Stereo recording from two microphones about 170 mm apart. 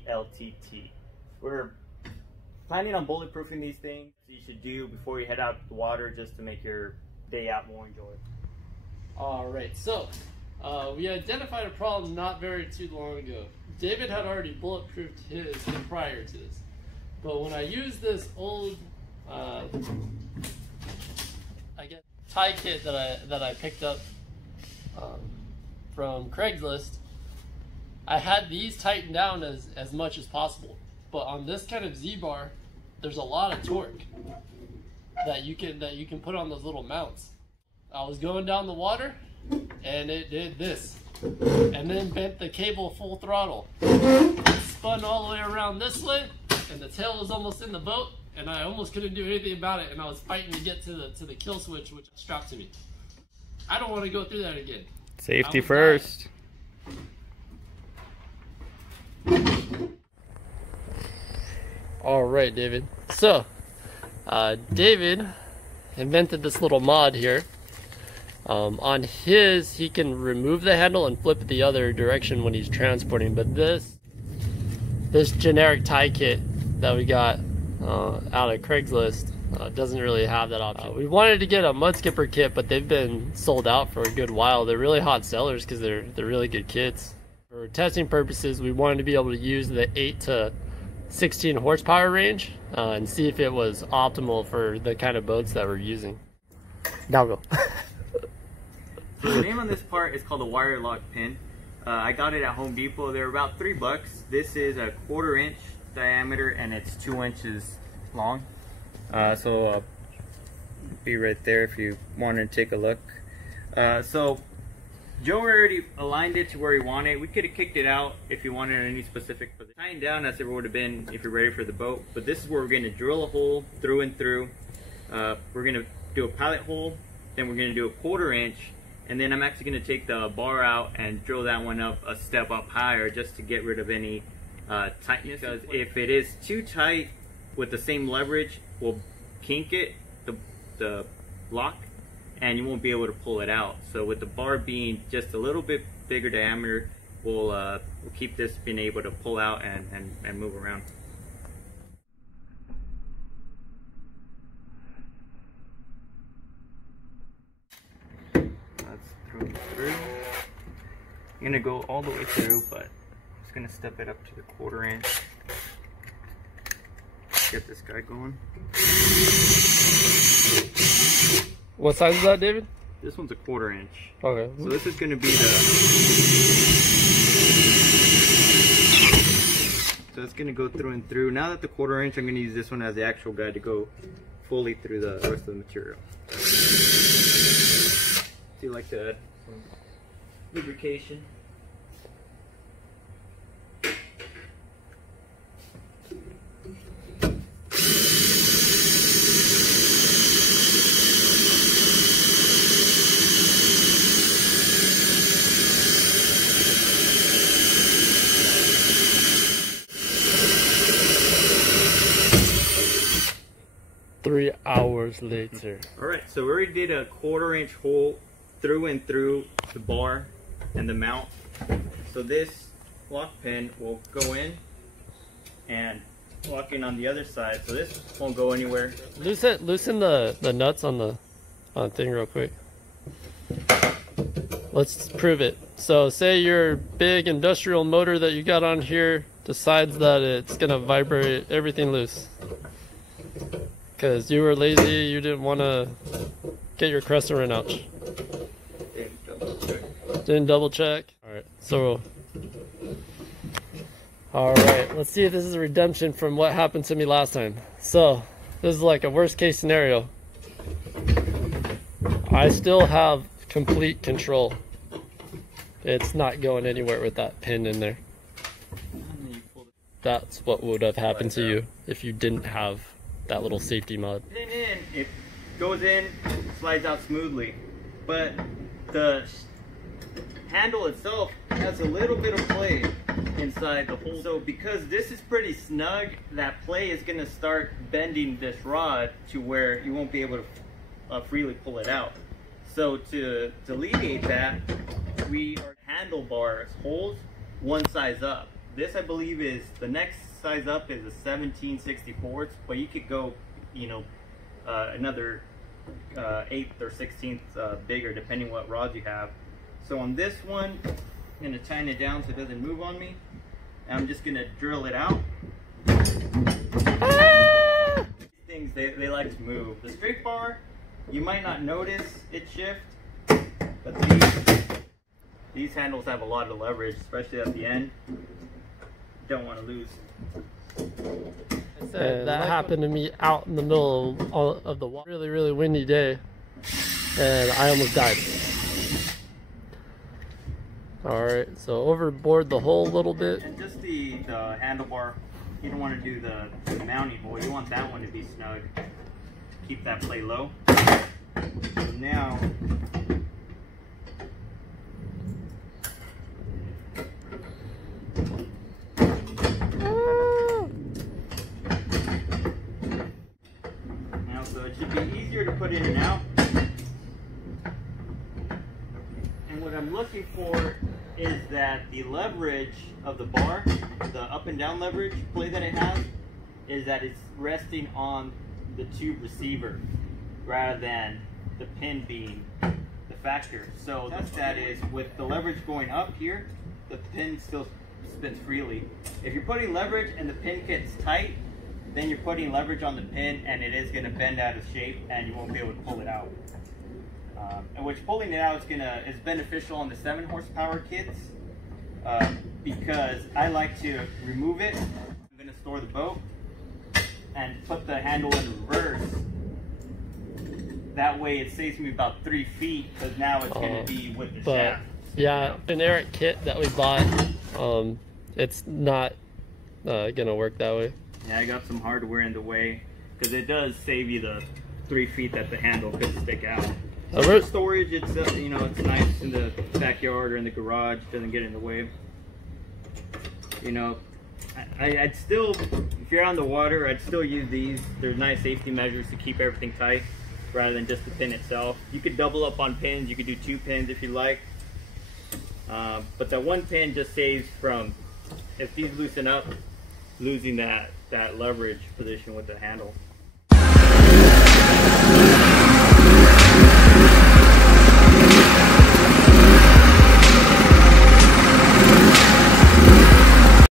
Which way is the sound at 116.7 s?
30° right (ahead or behind).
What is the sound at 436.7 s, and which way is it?
Speech, 25° right (ahead or behind).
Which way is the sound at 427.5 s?
30° right (ahead or behind).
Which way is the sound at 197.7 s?
10° right (ahead or behind).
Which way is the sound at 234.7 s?
5° right (ahead or behind).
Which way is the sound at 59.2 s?
5° right (ahead or behind).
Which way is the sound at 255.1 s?
15° right (ahead or behind).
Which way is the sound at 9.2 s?
15° right (ahead or behind).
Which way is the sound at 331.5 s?
10° right (ahead or behind).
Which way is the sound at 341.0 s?
5° right (ahead or behind).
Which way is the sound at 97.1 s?
20° right (ahead or behind).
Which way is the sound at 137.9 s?
25° right (ahead or behind).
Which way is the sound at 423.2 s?
50° right (ahead or behind).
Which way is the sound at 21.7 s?
10° right (ahead or behind).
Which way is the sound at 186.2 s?
15° right (ahead or behind).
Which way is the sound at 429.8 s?
40° right (ahead or behind).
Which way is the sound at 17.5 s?
15° right (ahead or behind).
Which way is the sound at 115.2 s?
30° right (ahead or behind).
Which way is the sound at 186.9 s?
5° left (ahead or behind).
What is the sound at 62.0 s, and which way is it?
A man's voice, 10° right (ahead or behind).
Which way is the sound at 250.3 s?
Centre (ahead or behind).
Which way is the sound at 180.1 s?
10° right (ahead or behind).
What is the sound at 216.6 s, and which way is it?
Speech, 40° right (ahead or behind).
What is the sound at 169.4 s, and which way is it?
Vehicle, 15° right (ahead or behind).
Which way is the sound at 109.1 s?
55° right (ahead or behind).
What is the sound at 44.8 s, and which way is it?
Speech, 10° right (ahead or behind).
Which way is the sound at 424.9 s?
40° right (ahead or behind).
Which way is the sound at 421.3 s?
30° right (ahead or behind).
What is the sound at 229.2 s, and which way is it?
Speech, 10° right (ahead or behind).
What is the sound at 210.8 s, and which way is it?
Jet engine, 15° right (ahead or behind).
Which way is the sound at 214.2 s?
10° right (ahead or behind).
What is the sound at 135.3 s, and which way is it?
Speech, 30° right (ahead or behind).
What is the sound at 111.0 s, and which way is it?
Speech, 75° right (ahead or behind).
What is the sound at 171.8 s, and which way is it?
Speech, 10° right (ahead or behind).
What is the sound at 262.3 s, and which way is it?
Speech, 5° right (ahead or behind).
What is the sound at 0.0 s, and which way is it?
Speech, 15° left (ahead or behind).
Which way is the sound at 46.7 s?
10° right (ahead or behind).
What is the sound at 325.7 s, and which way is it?
Speech, 20° right (ahead or behind).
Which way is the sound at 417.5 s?
Centre (ahead or behind).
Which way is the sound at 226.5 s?
40° right (ahead or behind).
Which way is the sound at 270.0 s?
Centre (ahead or behind).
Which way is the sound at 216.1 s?
20° right (ahead or behind).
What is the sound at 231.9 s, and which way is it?
Speech, 5° right (ahead or behind).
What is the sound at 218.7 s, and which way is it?
Speech, 25° right (ahead or behind).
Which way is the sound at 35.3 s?
5° right (ahead or behind).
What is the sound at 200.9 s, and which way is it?
Jet engine, 15° right (ahead or behind).